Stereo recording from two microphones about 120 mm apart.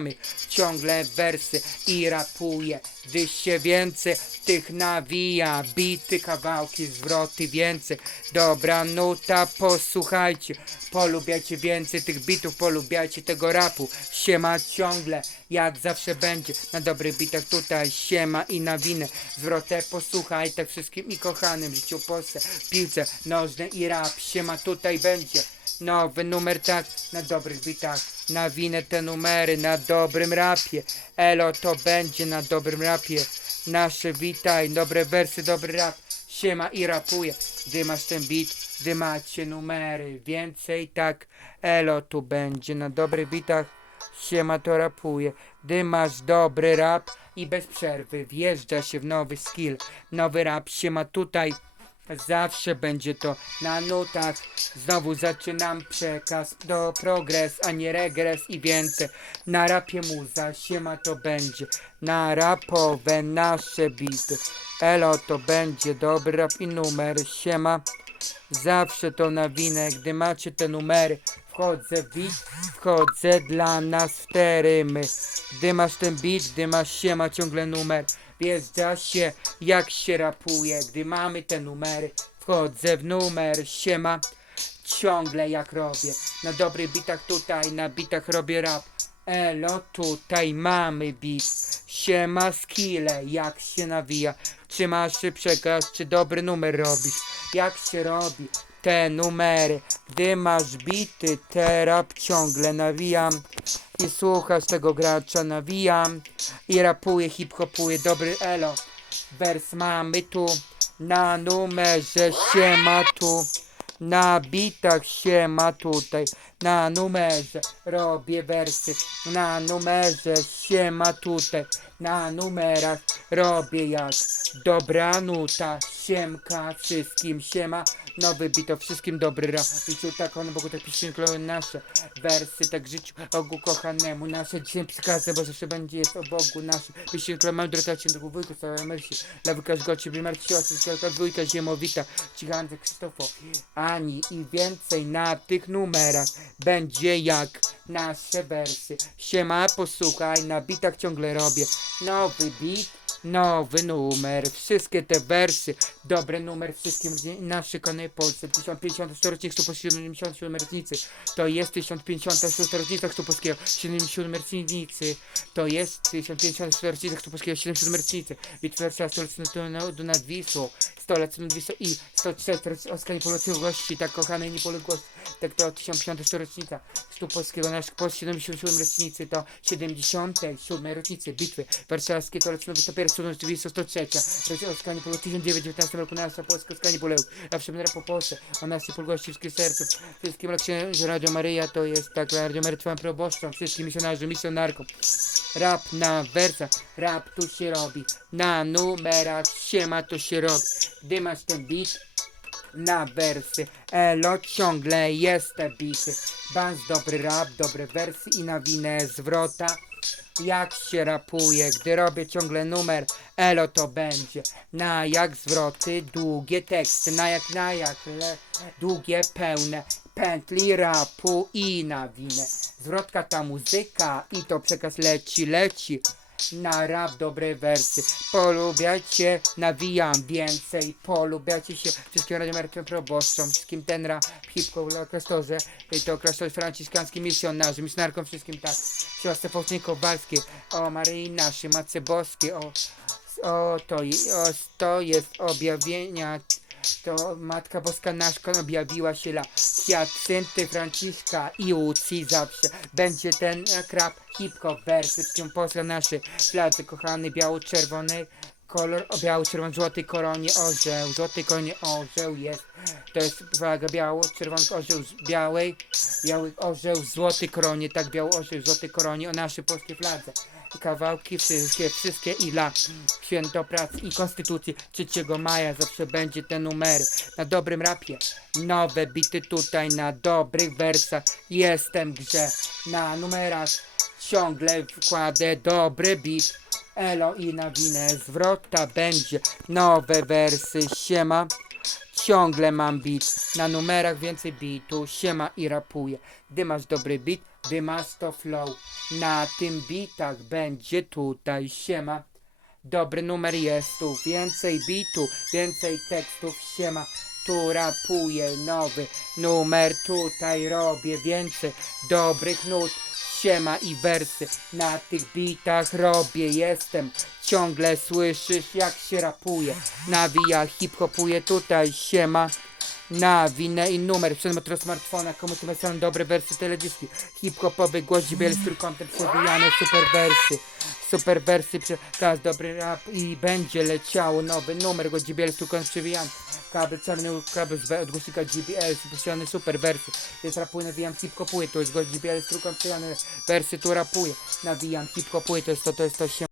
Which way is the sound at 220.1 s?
20° left (ahead or behind).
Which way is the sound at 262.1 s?
20° left (ahead or behind).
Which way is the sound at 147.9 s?
15° left (ahead or behind).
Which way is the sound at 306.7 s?
35° left (ahead or behind).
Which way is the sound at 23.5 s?
10° left (ahead or behind).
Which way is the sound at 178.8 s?
20° left (ahead or behind).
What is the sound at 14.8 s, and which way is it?
Speech, 10° left (ahead or behind).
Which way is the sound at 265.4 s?
Centre (ahead or behind).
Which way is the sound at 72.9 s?
5° left (ahead or behind).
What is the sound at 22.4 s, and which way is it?
Speech, 10° right (ahead or behind).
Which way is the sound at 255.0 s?
5° right (ahead or behind).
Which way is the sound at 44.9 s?
5° left (ahead or behind).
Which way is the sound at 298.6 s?
5° left (ahead or behind).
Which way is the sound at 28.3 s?
10° left (ahead or behind).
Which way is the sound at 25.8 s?
10° left (ahead or behind).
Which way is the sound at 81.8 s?
30° left (ahead or behind).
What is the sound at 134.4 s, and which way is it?
Speech, 35° left (ahead or behind).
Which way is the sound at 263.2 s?
5° left (ahead or behind).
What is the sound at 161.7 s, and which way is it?
Speech, 10° left (ahead or behind).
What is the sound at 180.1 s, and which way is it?
Speech, 30° left (ahead or behind).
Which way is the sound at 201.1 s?
10° left (ahead or behind).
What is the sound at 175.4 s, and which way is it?
Speech, 20° left (ahead or behind).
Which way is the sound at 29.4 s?
10° right (ahead or behind).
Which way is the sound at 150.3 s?
20° left (ahead or behind).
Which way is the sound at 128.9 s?
Centre (ahead or behind).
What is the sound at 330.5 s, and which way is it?
Speech, 5° left (ahead or behind).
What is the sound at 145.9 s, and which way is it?
Speech, 25° left (ahead or behind).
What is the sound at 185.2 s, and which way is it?
Speech, 15° left (ahead or behind).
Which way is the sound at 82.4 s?
25° left (ahead or behind).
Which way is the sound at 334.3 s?
25° left (ahead or behind).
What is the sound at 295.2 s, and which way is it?
Speech, 5° right (ahead or behind).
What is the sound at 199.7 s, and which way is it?
Speech, centre (ahead or behind).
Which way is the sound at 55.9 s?
25° left (ahead or behind).